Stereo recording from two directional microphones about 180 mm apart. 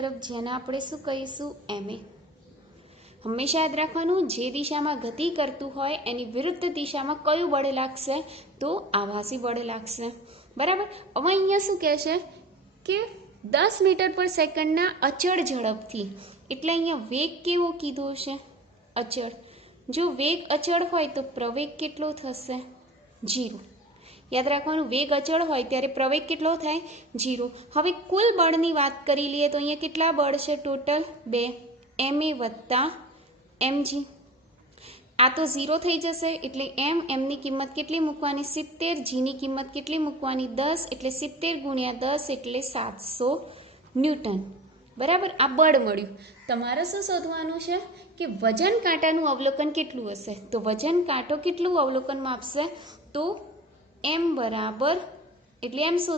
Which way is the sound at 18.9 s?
35° right (ahead or behind).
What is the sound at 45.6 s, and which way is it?
A woman's voice, 55° right (ahead or behind).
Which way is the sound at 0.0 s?
25° right (ahead or behind).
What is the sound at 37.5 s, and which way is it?
A woman's voice, 35° right (ahead or behind).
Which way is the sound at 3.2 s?
35° right (ahead or behind).